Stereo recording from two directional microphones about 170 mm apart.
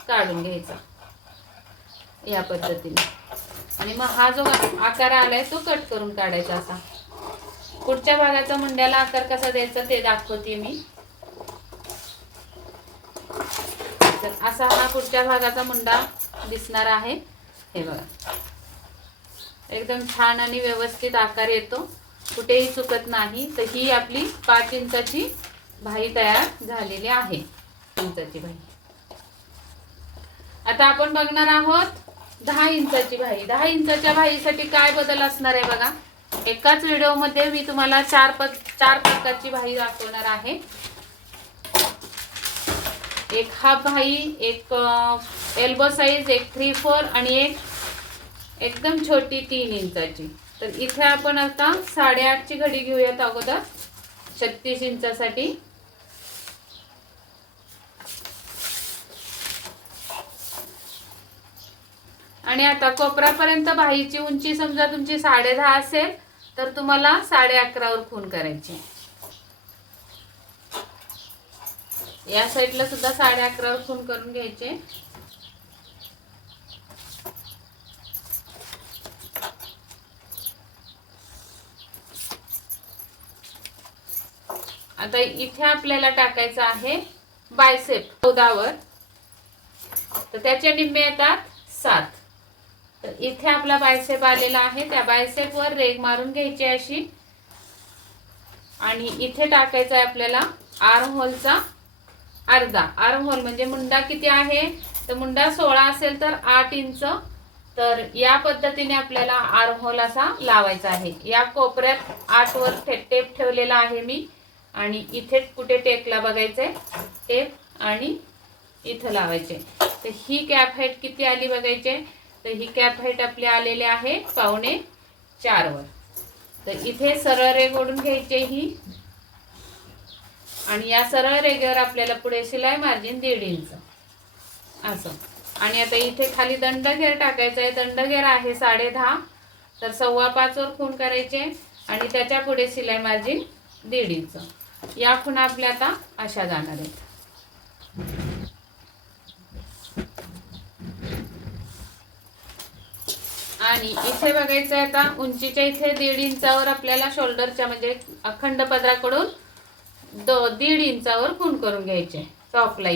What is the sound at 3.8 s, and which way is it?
A woman's voice, 20° right (ahead or behind).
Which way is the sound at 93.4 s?
30° right (ahead or behind).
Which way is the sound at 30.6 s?
30° right (ahead or behind).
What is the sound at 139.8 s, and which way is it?
Speech, 25° right (ahead or behind).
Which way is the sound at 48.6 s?
25° right (ahead or behind).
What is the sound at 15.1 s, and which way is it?
A woman's voice, 20° right (ahead or behind).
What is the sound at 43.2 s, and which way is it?
A woman's voice, 25° right (ahead or behind).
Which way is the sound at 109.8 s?
25° right (ahead or behind).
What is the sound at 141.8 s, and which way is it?
Speech, 20° right (ahead or behind).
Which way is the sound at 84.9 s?
25° right (ahead or behind).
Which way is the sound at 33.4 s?
30° right (ahead or behind).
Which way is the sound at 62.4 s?
20° right (ahead or behind).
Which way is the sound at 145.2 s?
30° right (ahead or behind).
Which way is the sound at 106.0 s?
30° right (ahead or behind).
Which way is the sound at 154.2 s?
20° right (ahead or behind).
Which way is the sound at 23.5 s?
20° right (ahead or behind).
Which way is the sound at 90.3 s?
30° right (ahead or behind).